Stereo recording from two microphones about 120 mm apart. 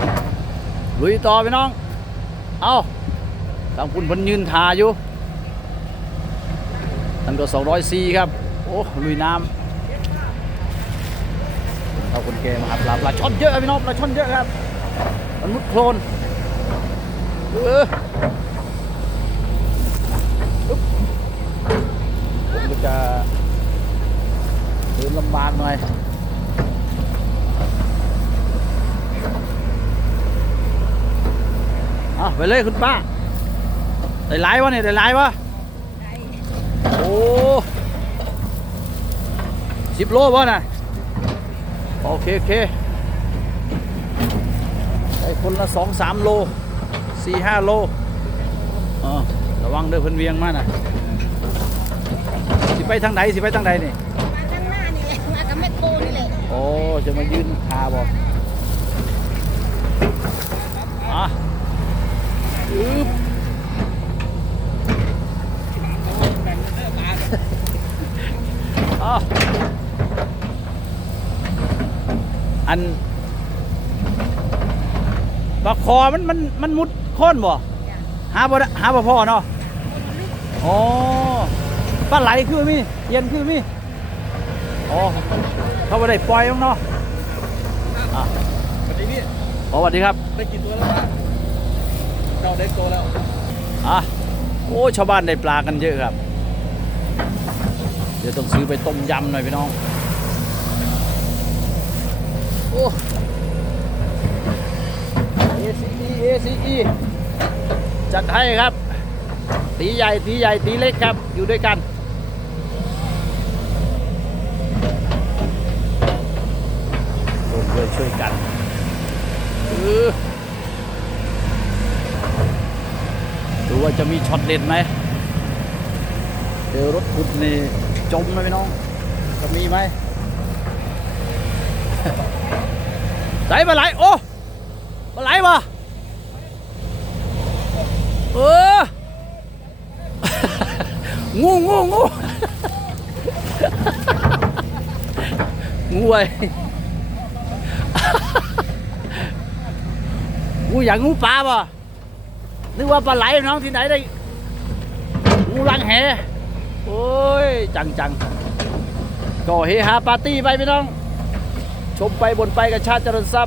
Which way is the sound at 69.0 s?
5° left (ahead or behind).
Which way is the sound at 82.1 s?
10° right (ahead or behind).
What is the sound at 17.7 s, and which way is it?
Speech, 5° right (ahead or behind).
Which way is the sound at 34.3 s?
5° right (ahead or behind).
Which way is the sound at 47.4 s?
Centre (ahead or behind).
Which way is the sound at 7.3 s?
5° right (ahead or behind).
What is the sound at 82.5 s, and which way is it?
Speech, 30° right (ahead or behind).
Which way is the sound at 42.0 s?
15° right (ahead or behind).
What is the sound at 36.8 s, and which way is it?
Vehicle, 35° right (ahead or behind).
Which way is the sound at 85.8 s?
15° right (ahead or behind).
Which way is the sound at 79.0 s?
15° right (ahead or behind).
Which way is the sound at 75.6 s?
Centre (ahead or behind).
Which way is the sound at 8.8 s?
15° right (ahead or behind).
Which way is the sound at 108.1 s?
15° right (ahead or behind).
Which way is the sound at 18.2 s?
20° right (ahead or behind).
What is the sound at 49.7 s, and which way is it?
Speech, 5° right (ahead or behind).